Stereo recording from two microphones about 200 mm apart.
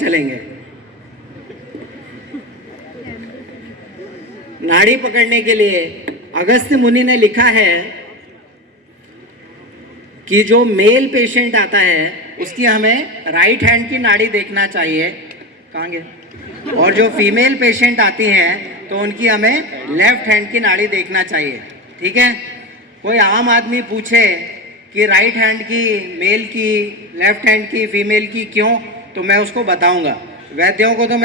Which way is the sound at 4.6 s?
75° right (ahead or behind).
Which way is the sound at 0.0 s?
70° right (ahead or behind).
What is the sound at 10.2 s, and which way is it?
A man's voice, 80° right.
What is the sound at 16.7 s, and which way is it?
A man's voice, 75° right (ahead or behind).